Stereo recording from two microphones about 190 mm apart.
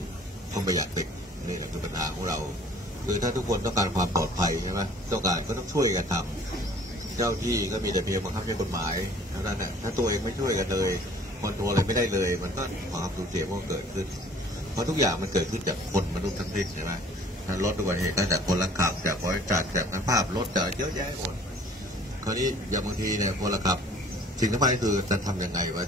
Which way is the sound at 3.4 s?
20° right (ahead or behind).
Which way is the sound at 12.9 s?
15° right (ahead or behind).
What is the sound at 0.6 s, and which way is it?
A man's voice, 20° right (ahead or behind).